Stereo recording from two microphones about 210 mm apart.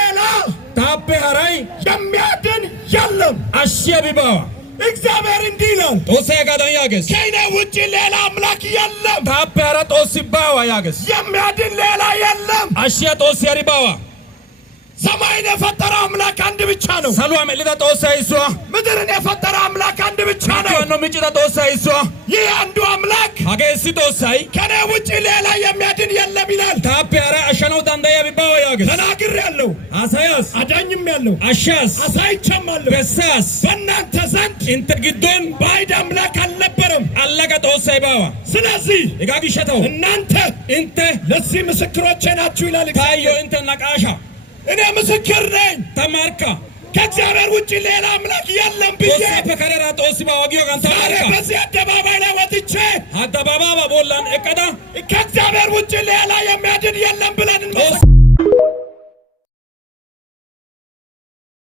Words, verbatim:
ታበሃራይ የሚያድን የለም። አሽየቢባ እግዚአብሔር እንዲህ ይላል ጦሴ ጋዳን ያገስ ከእኔ ውጪ ሌላ አምላክ የለም። ታበሃራ ጦሲባዋ ያገስ የሚያድን ሌላ የለም። አሽየ ጦሲ ያሪባዋ ሰማይን የፈጠረ አምላክ አንድ ብቻ ነው። ሰላም ለዳ ጦሳ ይሷ ምድርን የፈጠረ አምላክ አንድ ብቻ ነው። ነው ምጭዳ ጦሳ ይሷ ይህ አንዱ አምላክ አገሲ ጦሳይ ከኔ ውጪ ሌላ የሚያድን የለም ይላል። ታበሃራ አሸነው ዳንዳያ ቢባው ያገስ ተናግሬያለሁ። አሳያስ አዳኝም ያለው አሻስ አሳይቻለሁ። በሳስ በእናንተ ዘንድ እንተ ግዶን ባይድ አምላክ አልነበረም አለቀ ጦሳይ ባዋ ስለዚህ ይጋግሸተው እናንተ እንተ ለዚህ ምስክሮቼ ናችሁ ይላል። ታዮ እንተ ነቃሻ እኔ ምስክር ነኝ። ተማርካ ከእግዚአብሔር ውጪ ሌላ አምላክ የለም ብዬ በከረራ ጦሲባ ወጊዮ ጋር ተማርካ በዚህ አደባባይ ላይ ወጥቼ አደባባይ ቦላን እቀዳ ከእግዚአብሔር ውጪ ሌላ የሚያድን የለም ብለን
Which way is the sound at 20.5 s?
10° left (ahead or behind).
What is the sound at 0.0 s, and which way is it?
A man's voice, 65° left (ahead or behind).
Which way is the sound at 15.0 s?
40° left (ahead or behind).